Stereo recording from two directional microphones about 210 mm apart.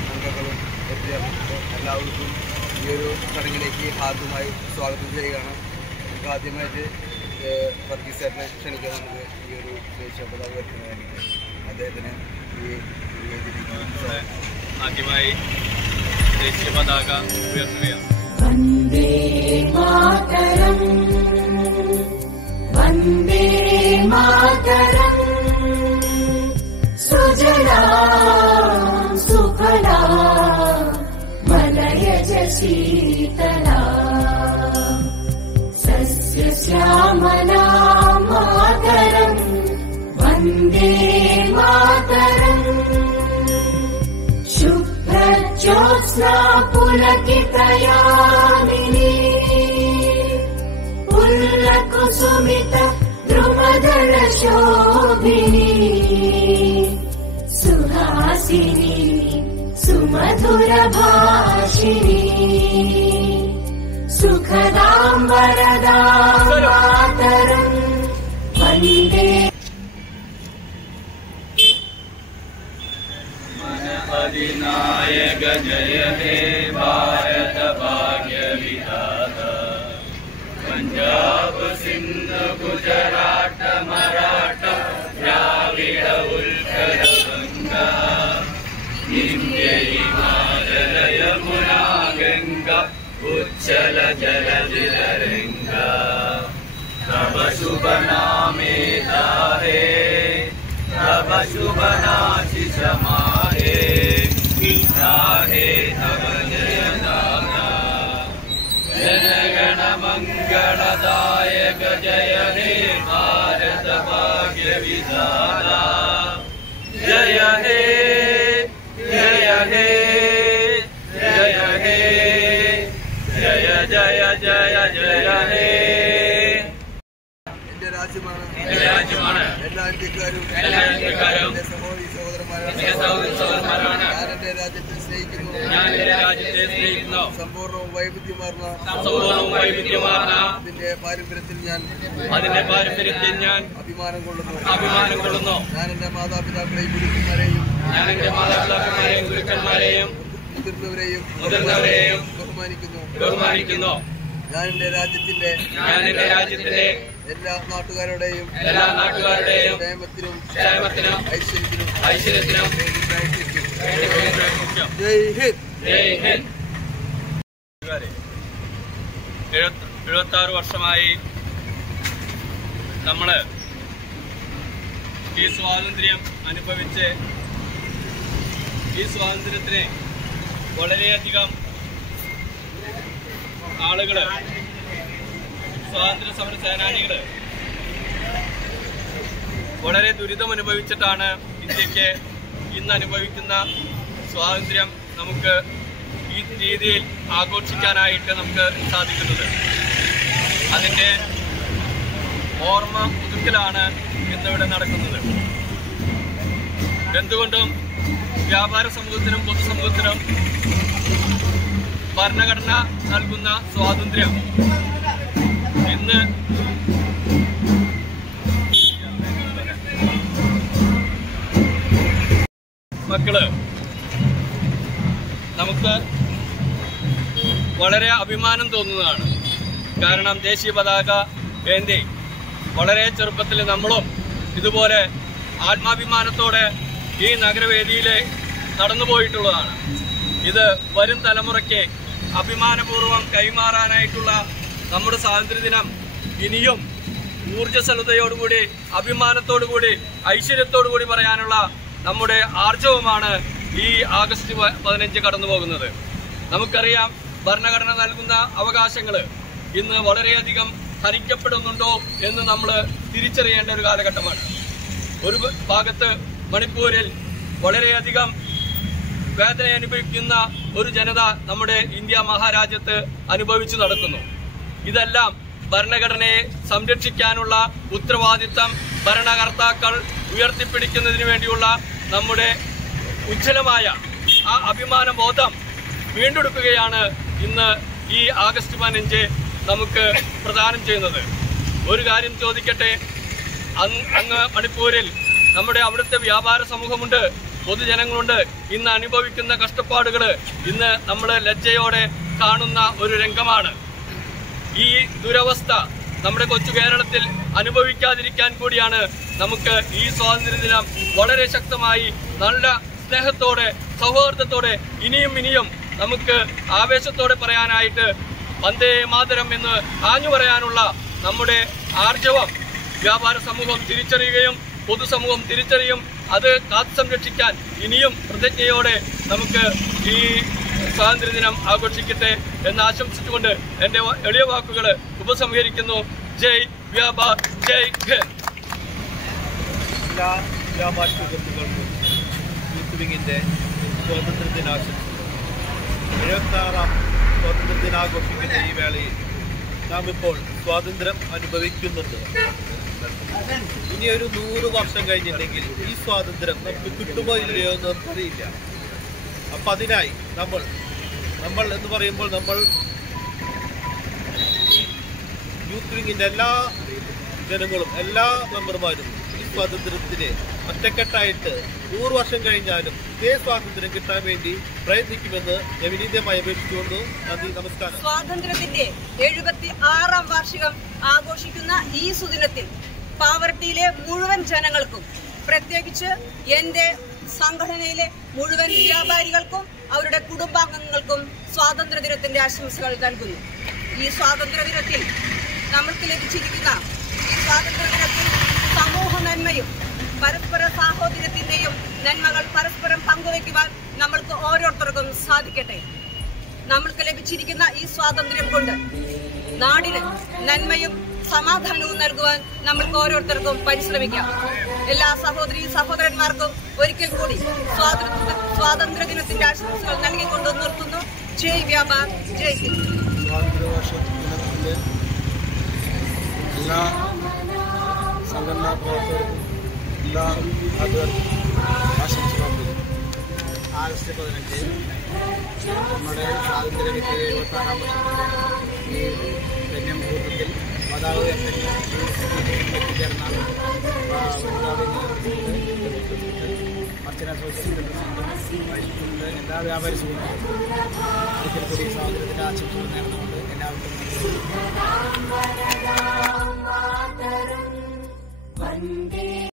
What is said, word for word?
അംഗങ്ങളും എല്ലാവർക്കും ഈ ഒരു ചടങ്ങിലേക്ക് ആദ്യമായി സ്വാഗതം ചെയ്യുകയാണ്. നമുക്ക് ആദ്യമായിട്ട് വർഗീസ് സാറിനെ ക്ഷണിക്കാൻ നമുക്ക് ഈ ഒരു ദേശീയ പതാക ഉയർത്തുന്നതിന് വേണ്ടിയിട്ട് അദ്ദേഹത്തിന് ഈ ആദ്യമായി ദേശീയ പതാക ഉയർത്തുകയാണ്. വന്ദേ മാതരം വന്ദേ മാതരം സുജലാം സുഫലാം മലയജ ശീതലാം സസ്യശ്യാമലാം മാതരം വന്ദേ മാതരം ശുഭ്രജ്യോത്സ്നാ പുലകിതയാമിനീ പുല്ലകുസുമിത ദ്രുമദള ശോഭിനീ സുഹാസിനി സുമധുര ഭാഷിണി സുഖദാം വരദാം മാതരം വന്ദേ. अधिनायक जय हे भारत भाग्य विधाता पंजाब सिंध गुजरात मराठा द्राविड उत्कल गंगा विंध्य हिमाचल यमुना गंगा उच्चल जलधि तरंगा तब शुभ नामे तारे तब शुभ नाशिष माहे ताहे तब जय दाता जनगण मंगलदायक जय हे भारत भाग्य विधाता जय हे जय हे जय हे जय जय जय जय हे. എല്ലാ ഇന്ത്യക്കാരും എന്റെ സഹോദരി സഹോദരന്മാരാണ്. ഞാൻ എന്റെ രാജ്യത്തെ സ്നേഹിക്കുന്നു. ഞാൻ എന്റെ രാജ്യത്തെ സ്നേഹിക്കുന്നു. സമ്പൂർണ്ണവും വൈവിധ്യമാർന്ന സമ്പൂർണ്ണവും വൈവിധ്യമാർന്ന അതിന്റെ പാരമ്പര്യത്തിൽ ഞാൻ അതിന്റെ പാരമ്പര്യത്തിൽ ഞാൻ അഭിമാനം കൊള്ളുന്നു അഭിമാനം കൊള്ളുന്നു. ഞാൻ എന്റെ മാതാപിതാക്കളെയും ഗുരുക്കന്മാരെയും ഞാൻ എന്റെ മാതാപിതാക്കന്മാരെയും ഗുരുക്കന്മാരെയും മുതിർന്നവരെയും മുതിർന്നവരെയും ബഹുമാനിക്കുന്നു ബഹുമാനിക്കുന്നു. ഞാൻ എന്റെ രാജ്യത്തിന്റെ ഞാൻ എന്റെ രാജ്യത്തിന്റെ എല്ലാ നാട്ടുകാരുടെയും എല്ലാ നാട്ടുകാരുടെയും ക്ഷേമത്തിനും ക്ഷേമത്തിനും ഐശ്വര്യത്തിനും ഐശ്വര്യത്തിനും ജയ് ഹിന്ദ് ജയ് ഹിന്ദ്. എഴുപത്തി ആറ് വർഷമായി നമ്മള് ഈ സ്വാതന്ത്ര്യം അനുഭവിച്ച് ഈ സ്വാതന്ത്ര്യത്തിന് വളരെയധികം ആളുകള് സ്വാതന്ത്ര്യ സമര സേനാനികള് വളരെ ദുരിതം അനുഭവിച്ചിട്ടാണ് ഇന്ത്യക്ക് ഇന്ന് അനുഭവിക്കുന്ന സ്വാതന്ത്ര്യം നമുക്ക് ഈ രീതിയിൽ ആഘോഷിക്കാനായിട്ട് നമുക്ക് സാധിക്കുന്നത്. അതിൻ്റെ ഓർമ്മ പുതുക്കലാണ് ഇന്നിവിടെ നടക്കുന്നത്. എന്തുകൊണ്ടും വ്യാപാര സമൂഹത്തിനും പൊതുസമൂഹത്തിനും ഭരണഘടന നൽകുന്ന സ്വാതന്ത്ര്യം ഇന്ന് മക്കള് നമുക്ക് വളരെ അഭിമാനം തോന്നുന്നതാണ്. കാരണം ദേശീയ പതാക ഏന്തി വളരെ ചെറുപ്പത്തിൽ നമ്മളും ഇതുപോലെ ആത്മാഭിമാനത്തോടെ ഈ നഗരവേദിയിൽ നടന്നു പോയിട്ടുള്ളതാണ്. ഇത് വരും തലമുറയ്ക്ക് അഭിമാനപൂർവ്വം കൈമാറാനായിട്ടുള്ള നമ്മുടെ സ്വാതന്ത്ര്യദിനം ഇനിയും ഊർജ്ജസ്വലതയോടുകൂടി അഭിമാനത്തോടുകൂടി ഐശ്വര്യത്തോടുകൂടി പറയാനുള്ള നമ്മുടെ ആർജവമാണ് ഈ ആഗസ്റ്റ് പതിനഞ്ച് കടന്നു പോകുന്നത്. നമുക്കറിയാം, ഭരണഘടന നൽകുന്ന അവകാശങ്ങൾ ഇന്ന് വളരെയധികം ഹനിക്കപ്പെടുന്നുണ്ടോ എന്ന് നമ്മൾ തിരിച്ചറിയേണ്ട ഒരു കാലഘട്ടമാണ്. ഒരു ഭാഗത്ത് മണിപ്പൂരിൽ വളരെയധികം വേദന അനുഭവിക്കുന്ന ഒരു ജനത നമ്മുടെ ഇന്ത്യ മഹാരാജ്യത്ത് അനുഭവിച്ചു നടക്കുന്നു. ഇതെല്ലാം ഭരണഘടനയെ സംരക്ഷിക്കാനുള്ള ഉത്തരവാദിത്തം ഭരണകർത്താക്കൾ ഉയർത്തിപ്പിടിക്കുന്നതിന് വേണ്ടിയുള്ള നമ്മുടെ ഉജ്ജ്വലമായ ആ അഭിമാന ബോധം വീണ്ടെടുക്കുകയാണ് ഇന്ന് ഈ ആഗസ്റ്റ് പതിനഞ്ച് നമുക്ക് പ്രദാനം ചെയ്യുന്നത്. ഒരു കാര്യം ചോദിക്കട്ടെ, അങ്ങ് മണിപ്പൂരിൽ നമ്മുടെ അവിടുത്തെ വ്യാപാര സമൂഹമുണ്ട്, പൊതുജനങ്ങളുണ്ട്. ഇന്ന് അനുഭവിക്കുന്ന കഷ്ടപ്പാടുകൾ ഇന്ന് നമ്മൾ ലജ്ജയോടെ കാണുന്ന ഒരു രംഗമാണ്. ഈ ദുരവസ്ഥ നമ്മുടെ കൊച്ചു കേരളത്തിൽ അനുഭവിക്കാതിരിക്കാൻ കൂടിയാണ് നമുക്ക് ഈ സ്വാതന്ത്ര്യദിനം വളരെ ശക്തമായി നല്ല സ്നേഹത്തോടെ സൗഹാർദ്ദത്തോടെ ഇനിയും ഇനിയും നമുക്ക് ആവേശത്തോടെ പറയാനായിട്ട് വന്ദേ മാതരം എന്ന് ആഞ്ഞു പറയാനുള്ള നമ്മുടെ ആർജവം വ്യാപാര സമൂഹം തിരിച്ചറിയുകയും പൊതുസമൂഹം തിരിച്ചറിയും. അത് കാത്തു സംരക്ഷിക്കാൻ ഇനിയും പ്രതിജ്ഞയോടെ നമുക്ക് ഈ സ്വാതന്ത്ര്യദിനം ആഘോഷിക്കട്ടെ എന്ന് ആശംസിച്ചുകൊണ്ട് എന്റെ എളിയ വാക്കുകൾ ഉപസംഹരിക്കുന്നു. ജയ് വ്യാപാർ, ജയ് ഹിന്ദ്. എല്ലാ വ്യാപാര സുഹൃത്തുക്കൾക്കും യൂത്ത് വിങ്ങിന്റെ സ്വാതന്ത്ര്യദിനാശംസകൾ. എഴുപത്തി ആറാം സ്വാതന്ത്ര്യദിനാഘോഷിക്കുന്ന ഈ വേളയിൽ നാം ഇപ്പോൾ സ്വാതന്ത്ര്യം അനുഭവിക്കുന്നുണ്ട്. ഇനിയൊരു നൂറ് വർഷം കഴിഞ്ഞിട്ടുണ്ടെങ്കിൽ ഈ സ്വാതന്ത്ര്യം നമുക്ക് കിട്ടുമോ ഇല്ലയോ എന്ന് നമുക്കറിയില്ല. അപ്പം അതിനായി നമ്മൾ നമ്മൾ എന്ന് പറയുമ്പോൾ നമ്മൾ ഈ യൂത്ത് വിങ്ങിൻ്റെ എല്ലാ ജനങ്ങളും എല്ലാ മെമ്പർമാരും ഈ സ്വാതന്ത്ര്യത്തിന് ഒറ്റക്കെട്ടായിട്ട് നൂറ് വർഷം കഴിഞ്ഞാലും ഇതേ സ്വാതന്ത്ര്യം കിട്ടാൻ വേണ്ടി പ്രയത്നിക്കുമെന്ന് ഞാൻ വിനീതമായി അപേക്ഷിച്ചുകൊണ്ട് നന്ദി, നമസ്കാരം. സ്വാതന്ത്ര്യത്തിന്റെ എഴുപത്തി ആറാം വാർഷികം ആഘോഷിക്കുന്ന ഈ സുദിനത്തിൽ പാവർട്ടിയിലെ മുഴുവൻ ജനങ്ങൾക്കും, പ്രത്യേകിച്ച് എന്റെ സംഘടനയിലെ മുഴുവൻ വ്യാപാരികൾക്കും അവരുടെ കുടുംബാംഗങ്ങൾക്കും സ്വാതന്ത്ര്യ ദിനത്തിന്റെ ആശംസകൾ നൽകുന്നു. ഈ സ്വാതന്ത്ര്യ ദിനത്തിൽ നമ്മൾക്ക് ലഭിച്ചിരിക്കുന്ന ഈ സ്വാതന്ത്ര്യ ദിനത്തിൽ സമൂഹ നന്മയും പരസ്പര സാഹോദര്യത്തിന്റെയും നന്മകൾ പരസ്പരം പങ്കുവയ്ക്കുവാൻ നമ്മൾക്ക് ഓരോരുത്തർക്കും സാധിക്കട്ടെ. നമ്മൾക്ക് ലഭിച്ചിരിക്കുന്ന ഈ സ്വാതന്ത്ര്യം കൊണ്ട് നാടിന് നന്മയും സമാധാനവും നൽകുവാൻ നമ്മൾക്ക് ഓരോരുത്തർക്കും പരിശ്രമിക്കാം. എല്ലാ സഹോദരി സഹോദരന്മാർക്കും ഒരിക്കൽ കൂടി സ്വാതന്ത്ര്യ സ്വാതന്ത്ര്യ ദിനത്തിന്റെ ആശംസകൾ നൽകിക്കൊണ്ട് നിർത്തുന്നു. ജയ് വ്യാപാർ, ജയ് ഹിന്ദ്. സ്വാതന്ത്ര്യദിനത്തിന്റെ എല്ലാ സംഘടനാ പ്രവർത്തകർക്കും എല്ലാ നാട്ടുകാർക്കും ആശംസകൾ. ആഗസ്റ്റ് പതിനഞ്ച് നമ്മുടെ സ്വാതന്ത്ര്യ ദിനത്തിന്റെ എഴുപത്തി ആറാം വർഷത്തിന്റെ ഈ ധന്യമുഹൂർത്തത്തിൽ പതാക ഉയർത്തലിന് എത്തിച്ചേർന്ന മർച്ചന്റ് അസോസിയേഷൻ്റെ പ്രസിഡന്റ് വൈസ് എല്ലാ വ്യാപാരി സുഹൃത്തുക്കൾക്കും ഒരിക്കൽ കൂടി സ്വാതന്ത്ര്യദിന ആശംസകൾ നേർന്നുകൊണ്ട് എല്ലാവർക്കും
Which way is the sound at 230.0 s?
5° left (ahead or behind).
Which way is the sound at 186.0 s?
30° right (ahead or behind).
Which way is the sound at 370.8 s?
10° left (ahead or behind).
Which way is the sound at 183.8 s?
25° right (ahead or behind).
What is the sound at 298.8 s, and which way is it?
Speech, centre (ahead or behind).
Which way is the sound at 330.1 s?
Centre (ahead or behind).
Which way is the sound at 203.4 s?
10° right (ahead or behind).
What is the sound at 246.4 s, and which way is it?
A man's voice, 45° right (ahead or behind).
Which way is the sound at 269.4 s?
15° left (ahead or behind).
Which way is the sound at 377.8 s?
5° left (ahead or behind).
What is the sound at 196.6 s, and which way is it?
Speech, centre (ahead or behind).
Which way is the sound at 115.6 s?
10° left (ahead or behind).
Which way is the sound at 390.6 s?
15° left (ahead or behind).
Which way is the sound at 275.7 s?
5° left (ahead or behind).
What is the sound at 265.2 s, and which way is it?
Speech, 15° left (ahead or behind).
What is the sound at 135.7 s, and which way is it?
Speech, 15° left (ahead or behind).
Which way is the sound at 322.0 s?
Centre (ahead or behind).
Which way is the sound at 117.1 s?
5° right (ahead or behind).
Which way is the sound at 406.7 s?
10° left (ahead or behind).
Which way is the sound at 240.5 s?
20° right (ahead or behind).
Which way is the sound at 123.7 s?
10° right (ahead or behind).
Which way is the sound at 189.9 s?
25° right (ahead or behind).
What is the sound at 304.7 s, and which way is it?
Speech, centre (ahead or behind).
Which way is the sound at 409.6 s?
10° left (ahead or behind).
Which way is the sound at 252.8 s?
5° right (ahead or behind).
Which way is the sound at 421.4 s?
5° left (ahead or behind).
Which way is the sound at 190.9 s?
Centre (ahead or behind).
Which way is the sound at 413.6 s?
5° left (ahead or behind).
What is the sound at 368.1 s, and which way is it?
Speech, 5° left (ahead or behind).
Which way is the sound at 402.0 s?
10° left (ahead or behind).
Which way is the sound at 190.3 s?
15° right (ahead or behind).